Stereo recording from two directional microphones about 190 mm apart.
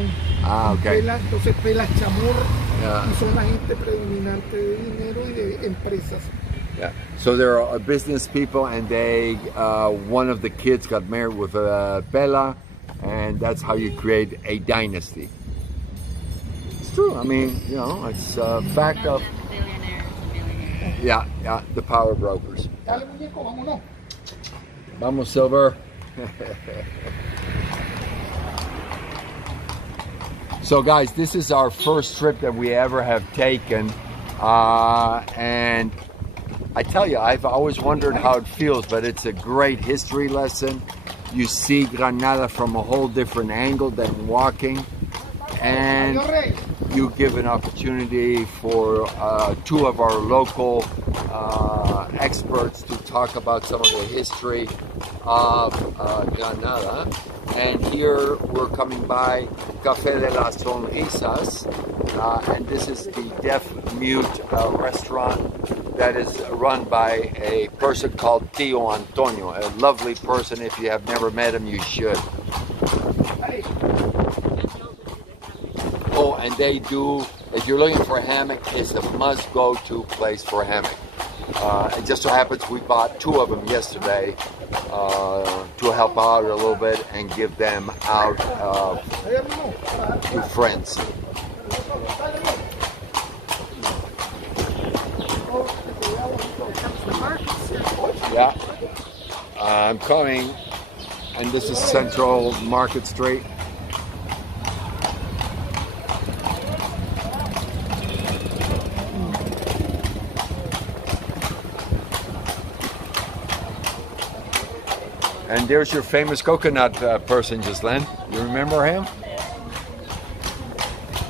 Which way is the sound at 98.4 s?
30° left (ahead or behind).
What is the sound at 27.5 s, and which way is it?
Clip-clop, 55° right (ahead or behind).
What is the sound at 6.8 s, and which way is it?
Speech, 10° right (ahead or behind).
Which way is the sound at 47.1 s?
15° right (ahead or behind).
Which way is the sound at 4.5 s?
55° left (ahead or behind).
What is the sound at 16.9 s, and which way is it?
Speech, 15° right (ahead or behind).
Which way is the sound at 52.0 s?
15° left (ahead or behind).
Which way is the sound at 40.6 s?
15° left (ahead or behind).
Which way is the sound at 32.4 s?
10° left (ahead or behind).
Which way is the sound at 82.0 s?
20° left (ahead or behind).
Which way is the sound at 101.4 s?
20° left (ahead or behind).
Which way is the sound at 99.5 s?
45° left (ahead or behind).